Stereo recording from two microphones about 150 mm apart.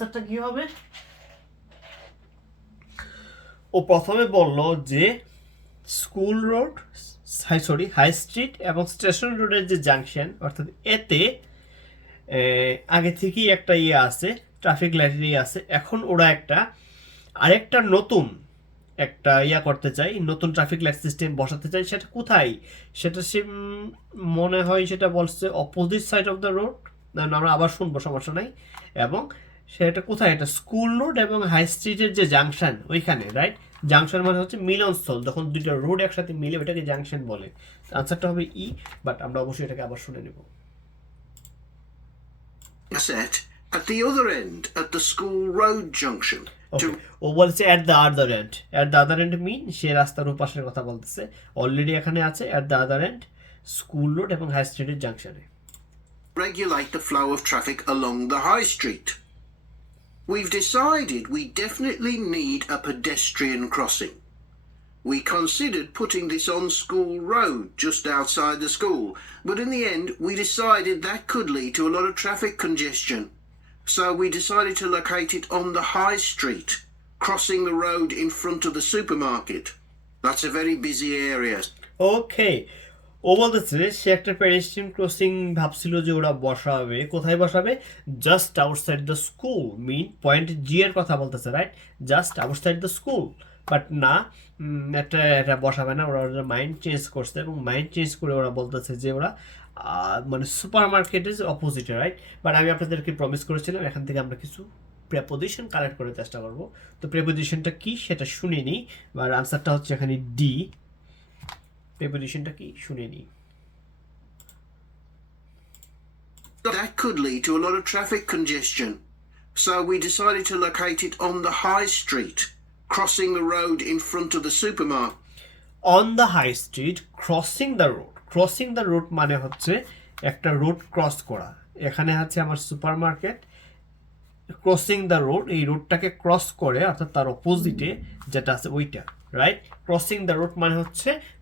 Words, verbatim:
আনসারটা কি হবে? ও প্রথমে বলল যে school road sorry high street এবং স্টেশন রোডের যে জাংশন অর্থাৎ এতে আগে থেকেই একটা ইয়ে আছে, ট্রাফিক লাইটের ইয়ে আছে। এখন ওরা একটা আরেকটা নতুন একটা ইয়া করতে চাই, নতুন ট্রাফিক লাইট সিস্টেম বসাতে চাই। সেটা কোথায়? সেটা সে মনে হয় সেটা বলছে opposite side of the road, আমরা আবার শুনবো, সমস্যা নাই। এবং সেটা কোথায়? এটা স্কুল রোড এবং হাই স্ট্রিটের যে জাংশন ওইখানে, রাইট? জাংশন মানে হচ্ছে মিলনস্থল, যখন দুইটা রোড একসাথে মিলে ওটাকে জাংশন বলে। আনসারটা হবে ই, বাট আমরা অবশ্যই এটাকে আবার শুনে নেব। Set at the other end at the school road junction. Okay. ও বলছে at the other end. At the other end mean সে রাস্তার ওপাশের কথা বলতেছে। অলরেডি এখানে আছে at the other end school road এবং হাই স্ট্রিটের জাংশনে। Regulate the flow of traffic along the high street. We've decided we definitely need a pedestrian crossing. We considered putting this on School Road, just outside the school, but in the end we decided that could lead to a lot of traffic congestion. So we decided to locate it on the high street, crossing the road in front of the supermarket. That's a very busy area. Okay. ও বলতেছে সে একটা pedestrian crossing ভাবছিল যে ওরা বসাবে, কোথায় বসাবে? Just outside the school, mean point জি এর কথা বলতেছে, right? Just outside the school, but না, একটা এটা বসাবে না। ওরা ওদের মাইন্ড চেঞ্জ করছে এবং মাইন্ড চেঞ্জ করে ওরা বলতেছে যে ওরা মানে সুপার মার্কেটের অপোজিটে, রাইট? বাট আমি আপনাদেরকে প্রমিস করেছিলাম এখান থেকে আমরা কিছু প্রেপোজিশন কালেক্ট করার চেষ্টা করবো। তো প্রেপোজিশনটা কি সেটা শুনে নিই, বা আনসারটা হচ্ছে এখানে ডি। প্রেপোজিশনটা কি শুনে নিই। That could lead to a lot of traffic congestion. So we decided to locate it on the high street, crossing the road in front of the supermarket. On the high street, crossing the road. Crossing the road মানে হচ্ছে একটা road cross করা। এখানে আছে আমার supermarket, crossing the road, এই রোডটাকে cross করে অর্থাৎ তার অপোজিটে যেটা আছে ওইটা, রাইট? ক্রসিং দ্য রোড মানে হচ্ছে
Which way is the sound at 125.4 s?
50° left (ahead or behind).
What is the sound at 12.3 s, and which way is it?
Speech, 50° left (ahead or behind).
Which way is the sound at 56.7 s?
10° right (ahead or behind).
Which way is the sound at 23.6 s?
45° left (ahead or behind).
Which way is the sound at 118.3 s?
10° right (ahead or behind).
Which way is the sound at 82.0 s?
45° left (ahead or behind).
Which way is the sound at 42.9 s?
10° right (ahead or behind).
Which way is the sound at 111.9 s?
55° left (ahead or behind).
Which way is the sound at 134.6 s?
35° left (ahead or behind).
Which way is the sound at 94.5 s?
50° left (ahead or behind).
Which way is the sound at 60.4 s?
10° right (ahead or behind).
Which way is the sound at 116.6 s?
10° right (ahead or behind).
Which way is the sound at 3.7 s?
50° left (ahead or behind).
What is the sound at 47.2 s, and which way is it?
Speech, 50° left (ahead or behind).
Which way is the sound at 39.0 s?
55° left (ahead or behind).